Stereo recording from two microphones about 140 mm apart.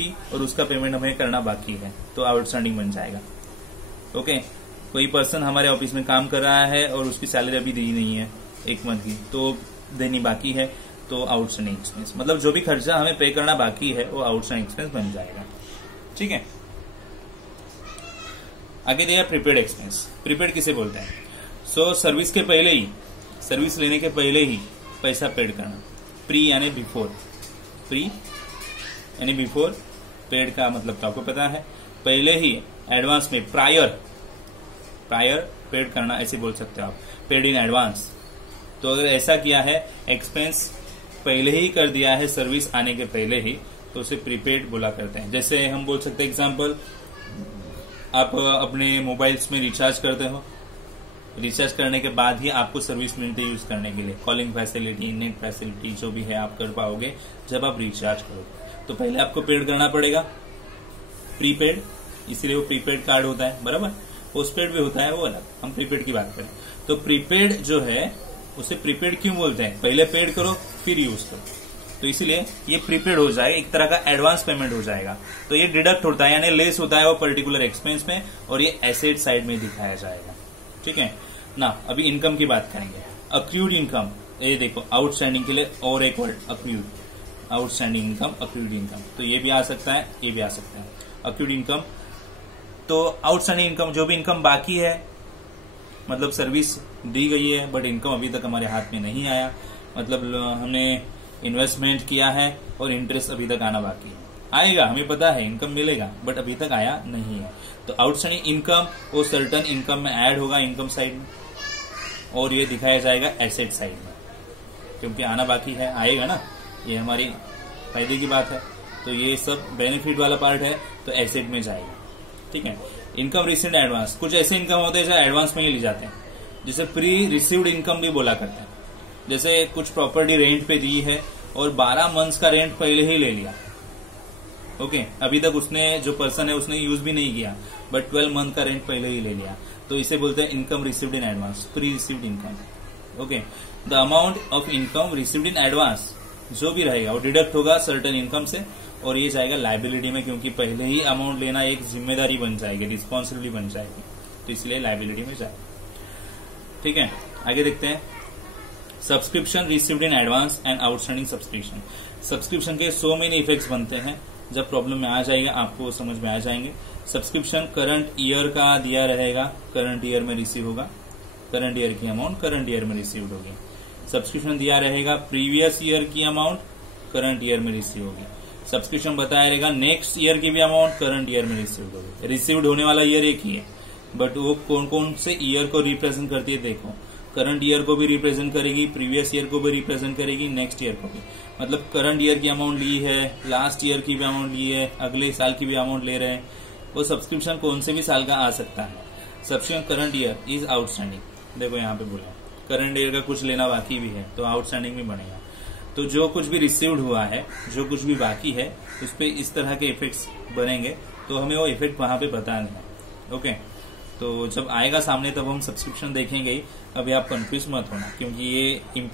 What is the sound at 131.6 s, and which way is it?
A man's voice, 35° right (ahead or behind).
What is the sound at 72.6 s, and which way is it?
A man's voice, 15° right (ahead or behind).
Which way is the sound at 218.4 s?
40° right (ahead or behind).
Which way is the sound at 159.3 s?
35° right (ahead or behind).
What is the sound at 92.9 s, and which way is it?
Speech, 25° right (ahead or behind).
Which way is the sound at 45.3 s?
35° right (ahead or behind).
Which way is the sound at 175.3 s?
35° right (ahead or behind).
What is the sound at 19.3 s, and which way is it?
Speech, 40° left (ahead or behind).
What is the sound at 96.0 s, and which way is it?
Speech, 20° right (ahead or behind).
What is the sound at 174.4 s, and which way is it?
Speech, 35° right (ahead or behind).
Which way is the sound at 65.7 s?
40° right (ahead or behind).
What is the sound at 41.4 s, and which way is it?
Speech, 35° right (ahead or behind).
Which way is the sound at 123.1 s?
35° right (ahead or behind).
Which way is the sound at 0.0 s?
30° right (ahead or behind).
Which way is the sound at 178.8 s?
35° right (ahead or behind).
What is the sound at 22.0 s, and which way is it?
Speech, 35° right (ahead or behind).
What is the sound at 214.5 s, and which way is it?
Speech, 35° right (ahead or behind).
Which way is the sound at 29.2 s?
35° right (ahead or behind).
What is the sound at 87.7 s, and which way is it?
Speech, 35° right (ahead or behind).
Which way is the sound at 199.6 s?
40° right (ahead or behind).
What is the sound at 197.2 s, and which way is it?
Speech, 40° right (ahead or behind).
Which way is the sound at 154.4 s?
35° right (ahead or behind).